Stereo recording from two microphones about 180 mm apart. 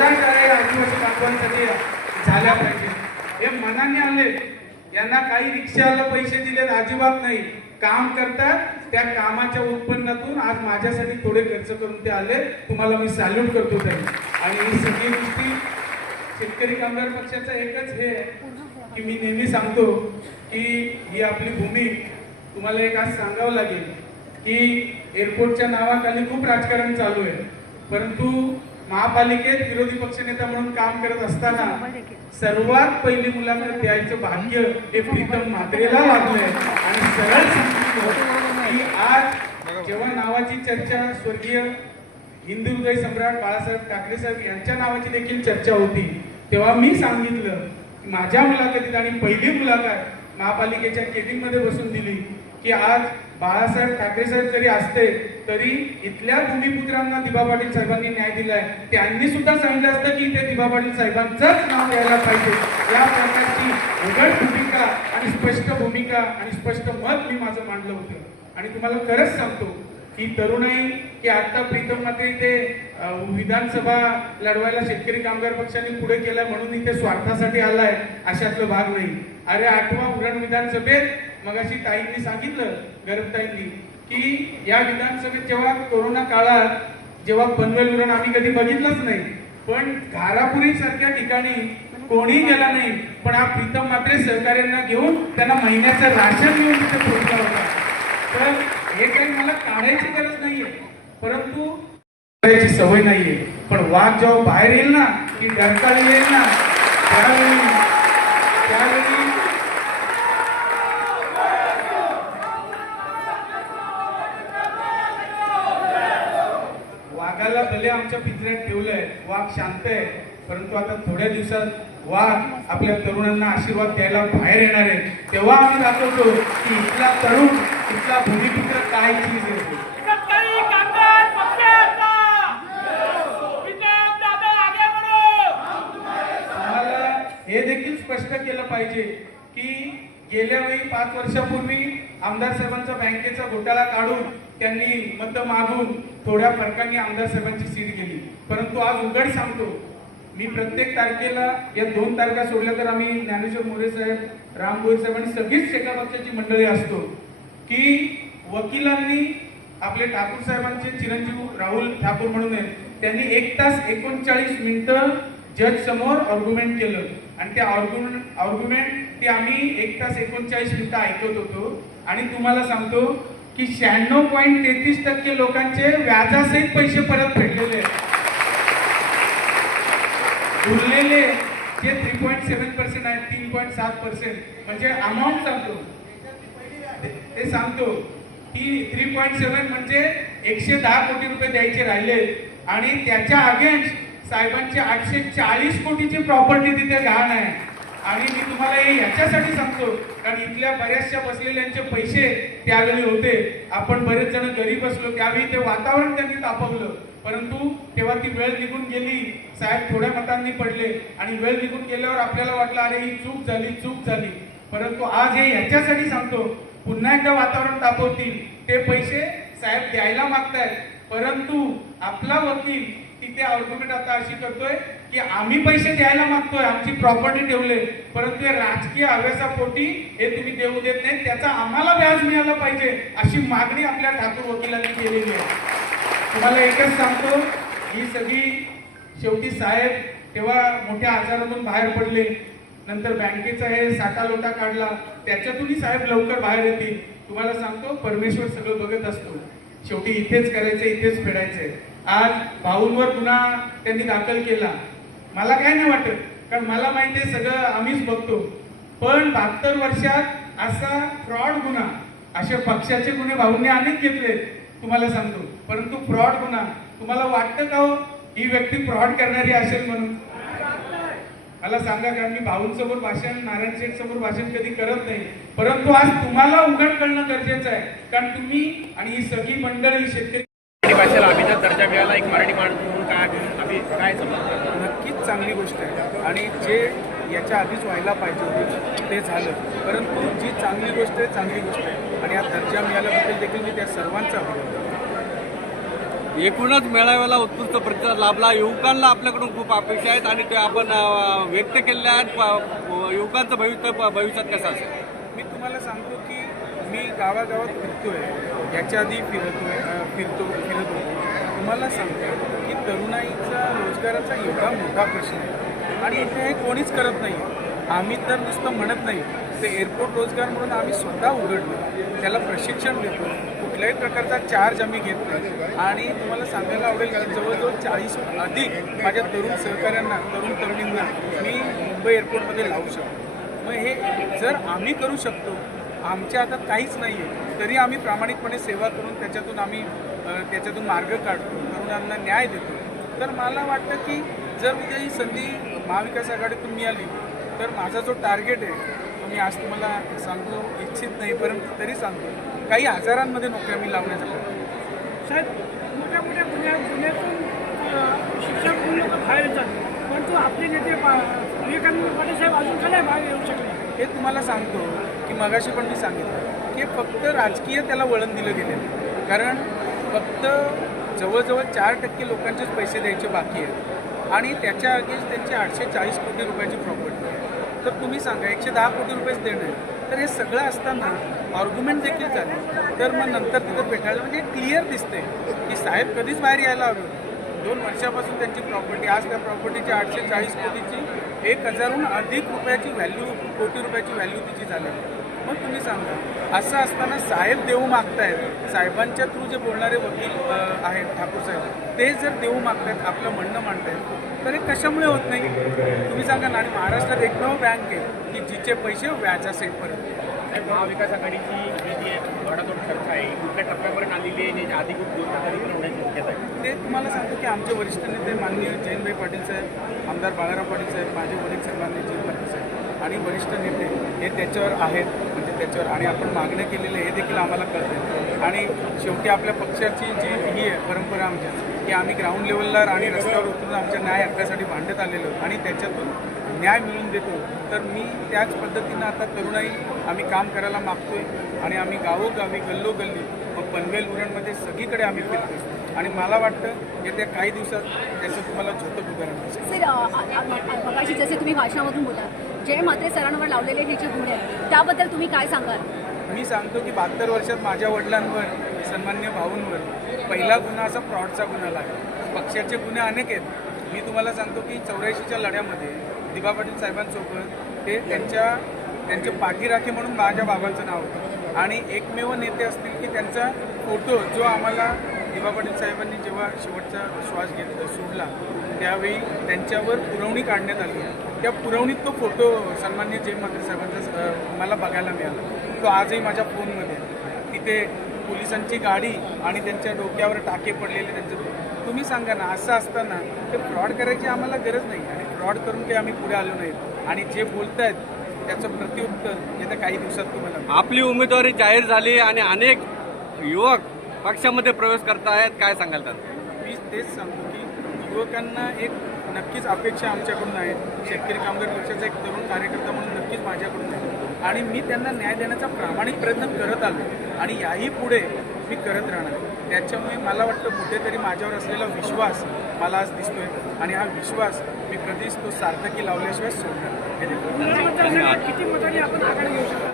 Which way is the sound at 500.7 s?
35° right (ahead or behind).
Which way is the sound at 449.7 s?
20° left (ahead or behind).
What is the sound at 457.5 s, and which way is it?
Speech, 5° left (ahead or behind).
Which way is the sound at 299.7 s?
35° right (ahead or behind).